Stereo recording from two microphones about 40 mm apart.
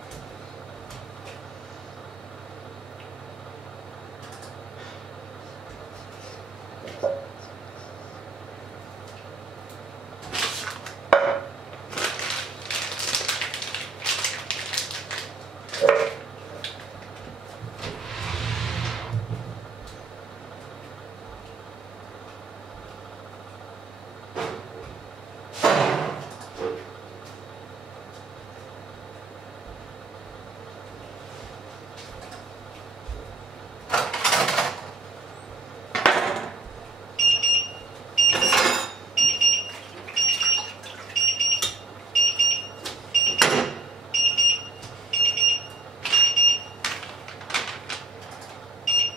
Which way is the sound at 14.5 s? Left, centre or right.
Left.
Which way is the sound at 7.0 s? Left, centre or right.
Left.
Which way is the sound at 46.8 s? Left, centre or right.
Centre.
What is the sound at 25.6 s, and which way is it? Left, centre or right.
Slam, centre.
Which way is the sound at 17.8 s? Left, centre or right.
Centre.